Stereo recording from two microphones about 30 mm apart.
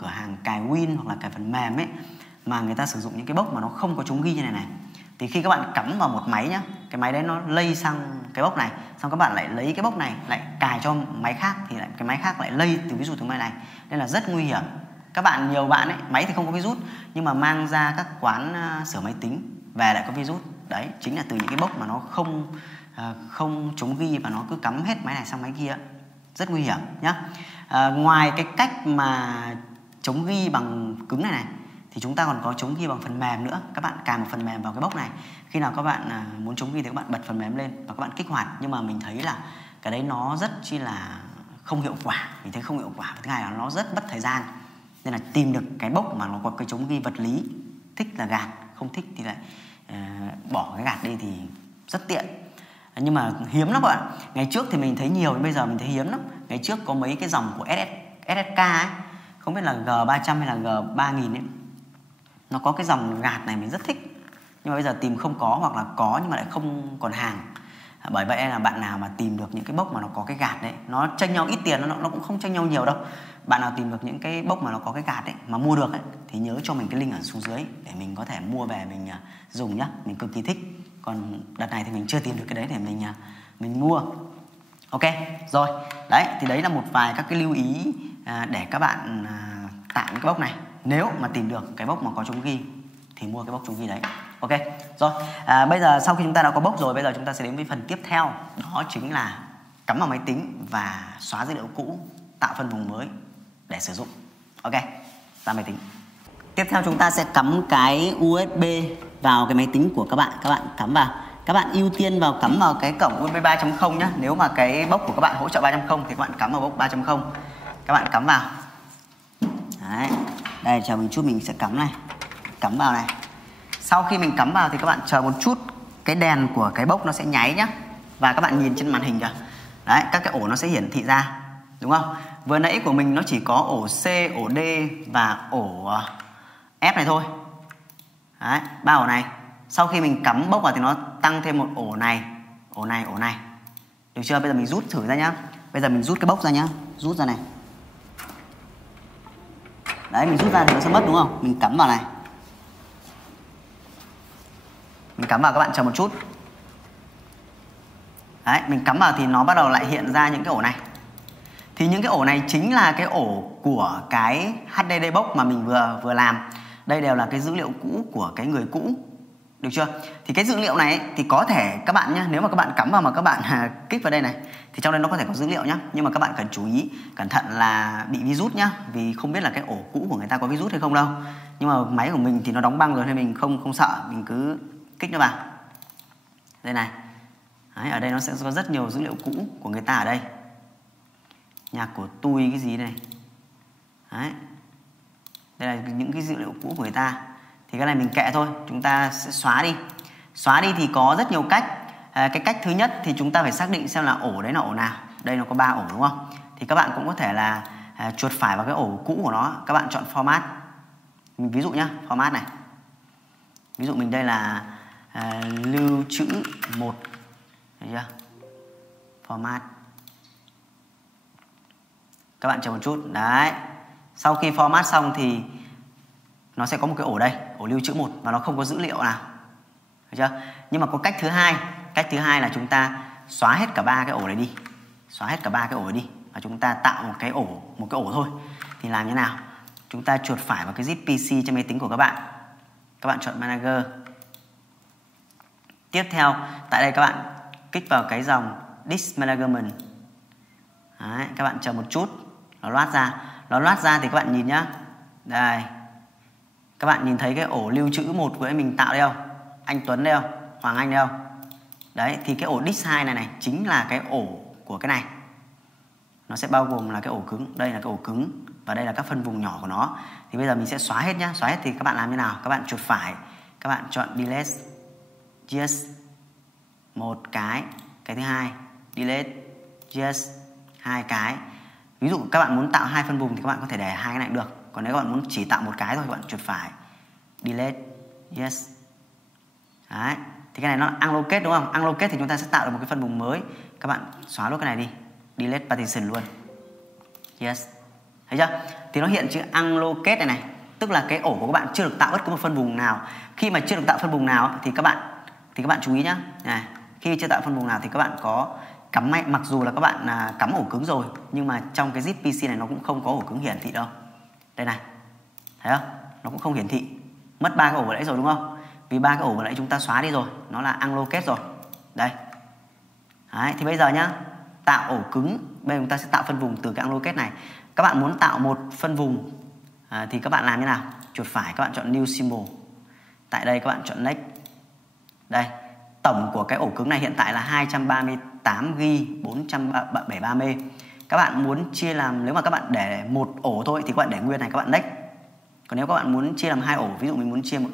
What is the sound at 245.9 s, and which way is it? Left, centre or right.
A woman's voice, centre.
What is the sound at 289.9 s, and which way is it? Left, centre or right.
A man's voice, centre.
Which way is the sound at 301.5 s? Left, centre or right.
Centre.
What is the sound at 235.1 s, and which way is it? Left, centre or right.
Speech, centre.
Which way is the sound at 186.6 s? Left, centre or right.
Centre.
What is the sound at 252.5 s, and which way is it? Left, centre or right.
Speech, centre.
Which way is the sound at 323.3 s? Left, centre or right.
Centre.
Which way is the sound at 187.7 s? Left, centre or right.
Centre.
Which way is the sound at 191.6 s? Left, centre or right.
Centre.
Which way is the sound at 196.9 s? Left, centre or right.
Centre.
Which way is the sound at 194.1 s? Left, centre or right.
Centre.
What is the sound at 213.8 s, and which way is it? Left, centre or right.
Speech, centre.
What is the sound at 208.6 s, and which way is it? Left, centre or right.
A man's voice, centre.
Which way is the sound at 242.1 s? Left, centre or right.
Centre.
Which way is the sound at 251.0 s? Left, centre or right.
Centre.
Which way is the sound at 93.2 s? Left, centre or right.
Centre.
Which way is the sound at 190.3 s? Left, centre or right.
Centre.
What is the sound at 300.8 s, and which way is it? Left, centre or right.
A man's voice, centre.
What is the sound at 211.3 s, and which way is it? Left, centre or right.
A man's voice, centre.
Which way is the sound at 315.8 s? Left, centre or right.
Centre.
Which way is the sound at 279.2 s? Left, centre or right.
Centre.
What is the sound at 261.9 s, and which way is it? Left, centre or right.
A man's voice, centre.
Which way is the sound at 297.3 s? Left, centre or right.
Centre.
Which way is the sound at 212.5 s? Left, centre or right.
Centre.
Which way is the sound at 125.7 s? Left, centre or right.
Centre.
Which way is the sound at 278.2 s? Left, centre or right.
Centre.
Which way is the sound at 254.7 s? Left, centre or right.
Centre.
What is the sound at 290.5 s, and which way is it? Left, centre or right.
A man's voice, centre.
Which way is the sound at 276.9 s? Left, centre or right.
Centre.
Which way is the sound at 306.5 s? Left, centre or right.
Centre.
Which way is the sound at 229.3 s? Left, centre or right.
Centre.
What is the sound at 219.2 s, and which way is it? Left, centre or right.
A man's voice, centre.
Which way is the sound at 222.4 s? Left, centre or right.
Centre.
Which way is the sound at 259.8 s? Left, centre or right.
Centre.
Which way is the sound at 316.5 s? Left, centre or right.
Centre.